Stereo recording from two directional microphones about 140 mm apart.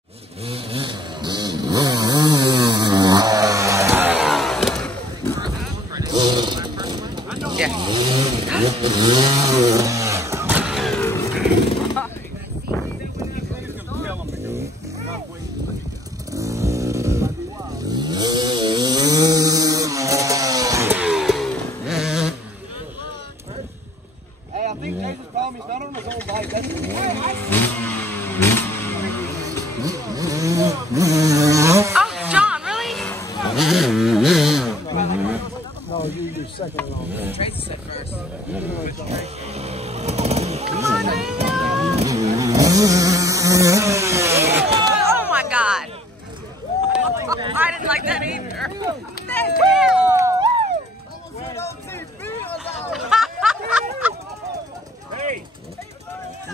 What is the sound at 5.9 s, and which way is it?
Vehicle, 30° right (ahead or behind).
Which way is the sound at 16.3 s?
20° right (ahead or behind).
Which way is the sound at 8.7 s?
35° right (ahead or behind).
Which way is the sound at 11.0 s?
15° left (ahead or behind).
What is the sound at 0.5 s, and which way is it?
Chainsaw, 40° right (ahead or behind).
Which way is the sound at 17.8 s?
30° right (ahead or behind).